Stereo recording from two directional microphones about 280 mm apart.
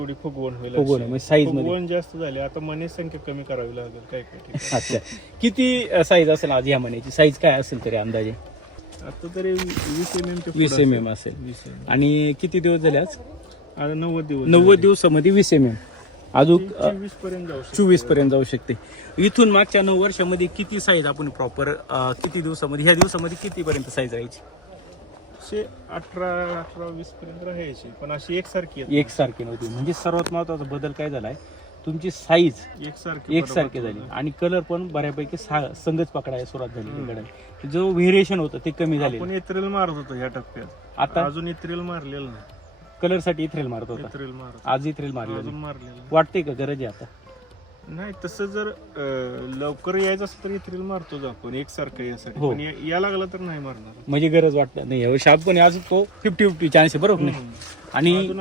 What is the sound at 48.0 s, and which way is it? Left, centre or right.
Speech, centre.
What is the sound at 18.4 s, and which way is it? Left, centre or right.
Speech, centre.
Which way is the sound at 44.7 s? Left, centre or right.
Centre.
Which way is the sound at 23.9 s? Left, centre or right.
Centre.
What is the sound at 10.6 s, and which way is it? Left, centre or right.
Speech, centre.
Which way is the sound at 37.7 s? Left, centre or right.
Centre.